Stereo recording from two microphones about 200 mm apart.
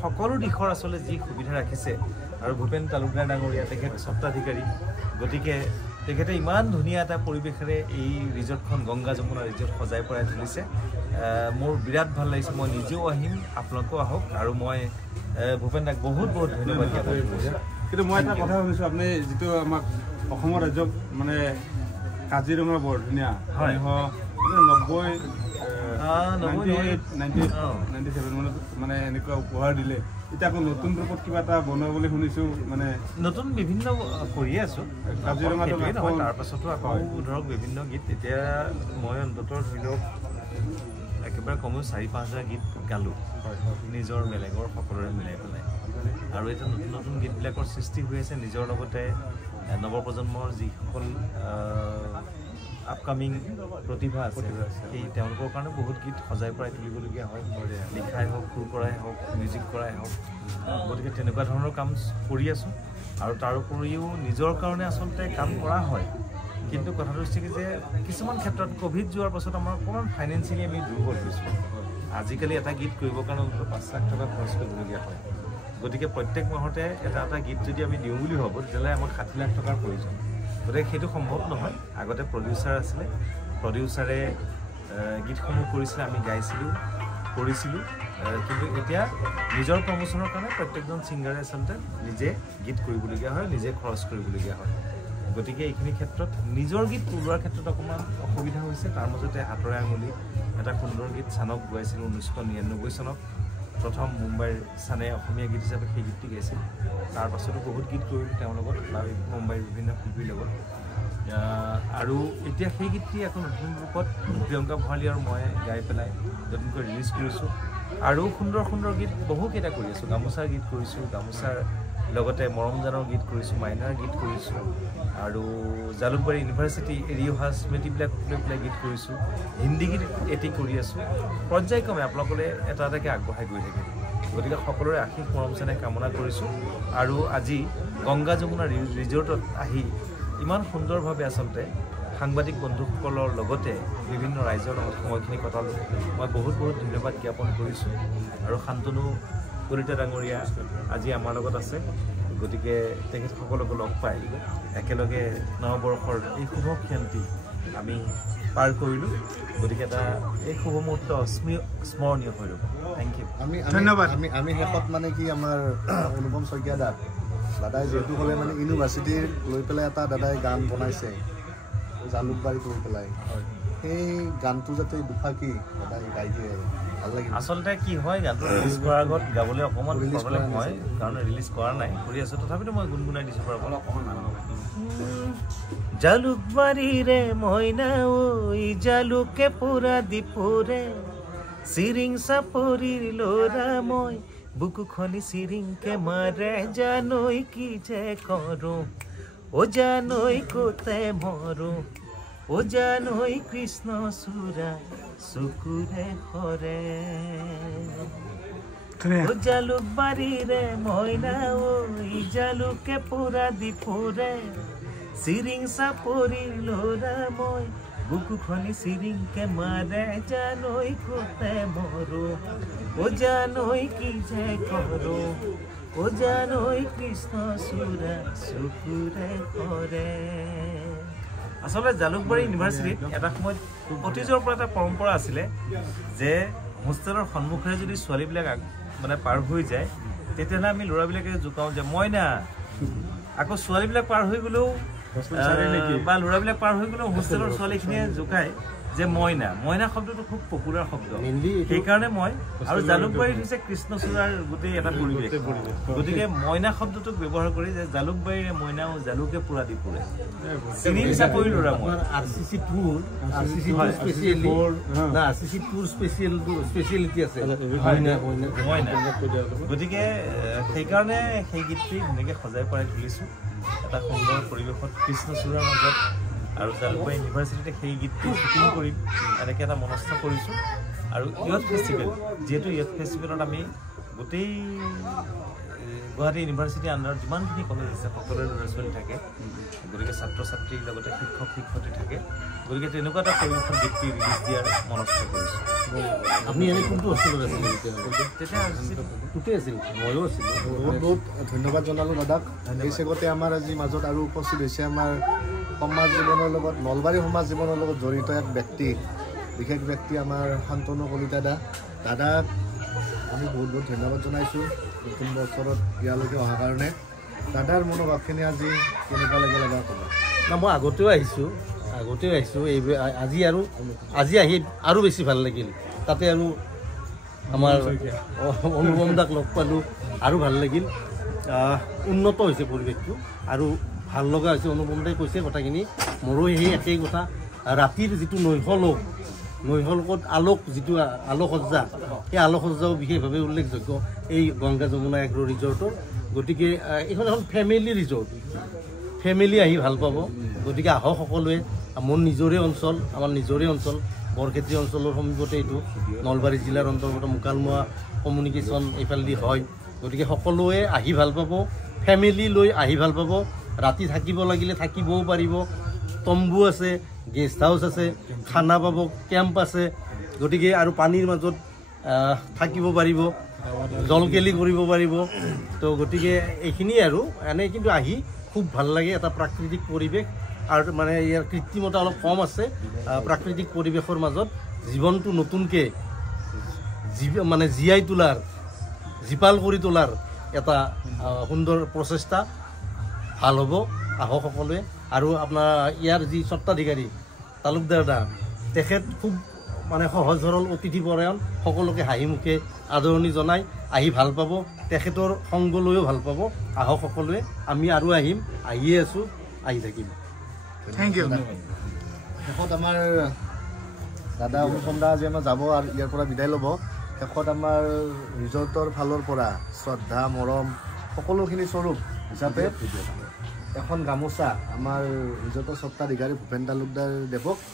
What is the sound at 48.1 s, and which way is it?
Speech, 5° right (ahead or behind).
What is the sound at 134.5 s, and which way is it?
Speech, 5° right (ahead or behind).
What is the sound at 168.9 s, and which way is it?
Speech, 20° right (ahead or behind).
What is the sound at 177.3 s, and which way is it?
A man's voice, centre (ahead or behind).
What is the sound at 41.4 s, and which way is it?
Speech, centre (ahead or behind).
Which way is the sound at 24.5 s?
5° right (ahead or behind).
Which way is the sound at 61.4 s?
Centre (ahead or behind).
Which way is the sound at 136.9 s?
5° right (ahead or behind).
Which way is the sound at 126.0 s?
5° right (ahead or behind).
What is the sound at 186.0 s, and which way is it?
A man's voice, 5° right (ahead or behind).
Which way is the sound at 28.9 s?
10° right (ahead or behind).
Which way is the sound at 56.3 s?
5° right (ahead or behind).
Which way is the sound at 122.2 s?
Centre (ahead or behind).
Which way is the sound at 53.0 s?
5° right (ahead or behind).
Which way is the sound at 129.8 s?
Centre (ahead or behind).